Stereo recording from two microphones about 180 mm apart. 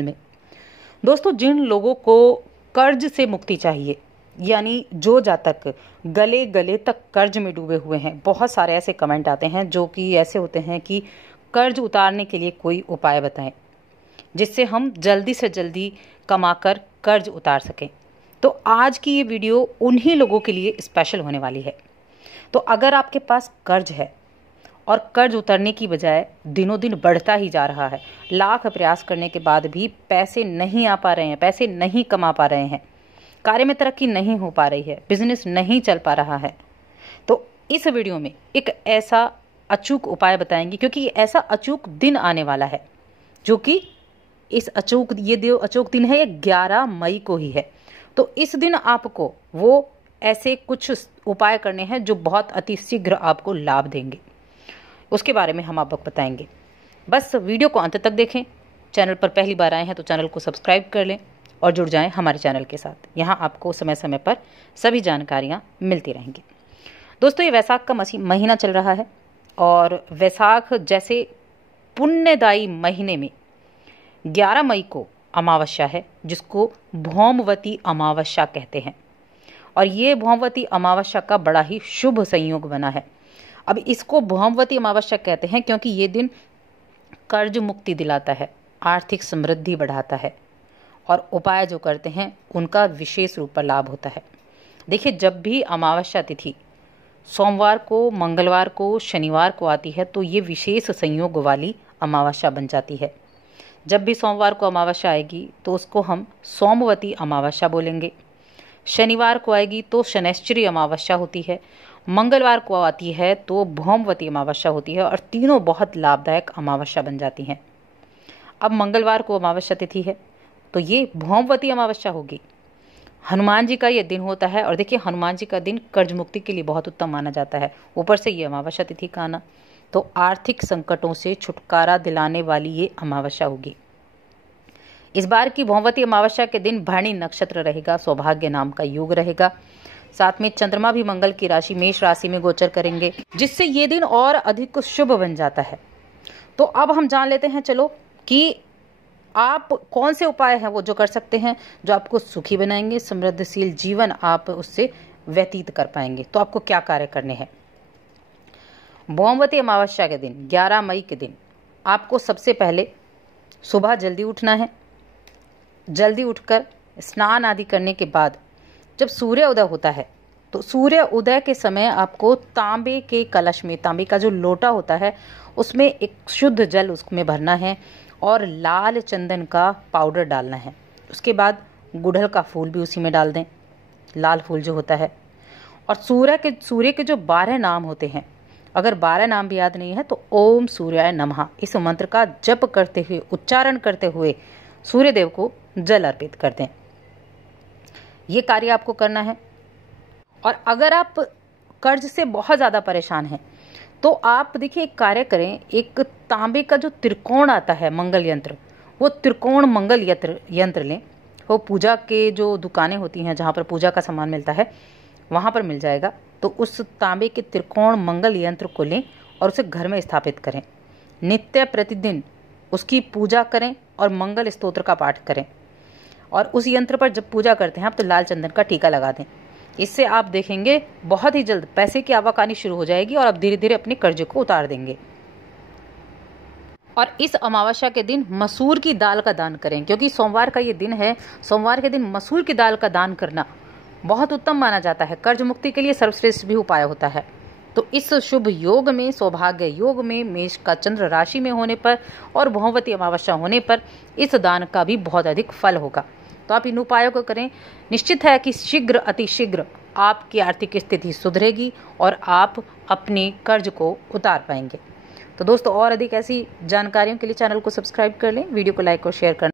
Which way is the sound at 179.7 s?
15° right (ahead or behind).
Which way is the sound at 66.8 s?
5° right (ahead or behind).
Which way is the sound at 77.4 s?
5° right (ahead or behind).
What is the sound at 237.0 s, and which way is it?
A woman's voice, 30° right (ahead or behind).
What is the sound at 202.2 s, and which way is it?
Speech, 10° right (ahead or behind).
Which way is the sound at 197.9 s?
15° right (ahead or behind).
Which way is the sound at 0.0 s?
20° right (ahead or behind).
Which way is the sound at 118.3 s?
15° right (ahead or behind).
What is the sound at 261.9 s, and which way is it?
A woman's voice, 5° right (ahead or behind).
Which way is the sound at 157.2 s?
20° right (ahead or behind).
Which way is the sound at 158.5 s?
20° right (ahead or behind).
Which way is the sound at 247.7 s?
25° right (ahead or behind).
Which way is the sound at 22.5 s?
15° right (ahead or behind).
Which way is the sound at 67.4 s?
5° right (ahead or behind).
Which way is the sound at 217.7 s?
5° right (ahead or behind).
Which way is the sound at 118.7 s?
5° right (ahead or behind).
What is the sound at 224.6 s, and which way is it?
A woman's voice, 15° right (ahead or behind).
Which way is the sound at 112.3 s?
Centre (ahead or behind).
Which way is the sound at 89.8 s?
15° right (ahead or behind).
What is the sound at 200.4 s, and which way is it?
A woman's voice, 20° right (ahead or behind).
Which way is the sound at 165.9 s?
15° right (ahead or behind).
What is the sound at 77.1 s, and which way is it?
Speech, 10° left (ahead or behind).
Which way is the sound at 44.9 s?
15° right (ahead or behind).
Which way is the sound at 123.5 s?
10° right (ahead or behind).